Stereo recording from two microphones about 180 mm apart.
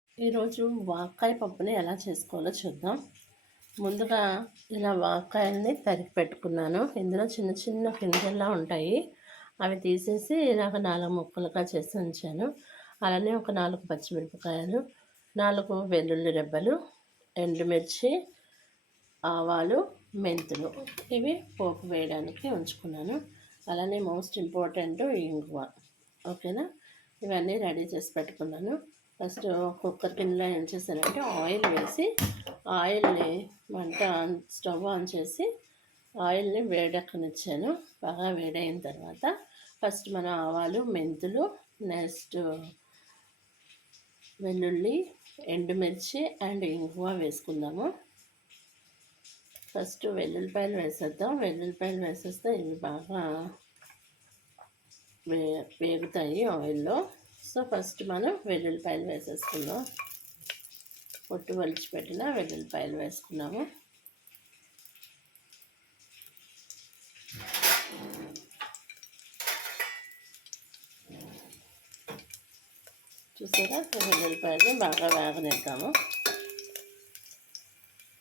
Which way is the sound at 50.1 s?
40° right (ahead or behind).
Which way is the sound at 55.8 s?
35° right (ahead or behind).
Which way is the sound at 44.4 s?
30° right (ahead or behind).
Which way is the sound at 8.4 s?
5° right (ahead or behind).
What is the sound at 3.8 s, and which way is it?
Speech, 20° right (ahead or behind).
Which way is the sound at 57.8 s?
35° right (ahead or behind).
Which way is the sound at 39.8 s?
35° right (ahead or behind).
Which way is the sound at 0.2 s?
15° right (ahead or behind).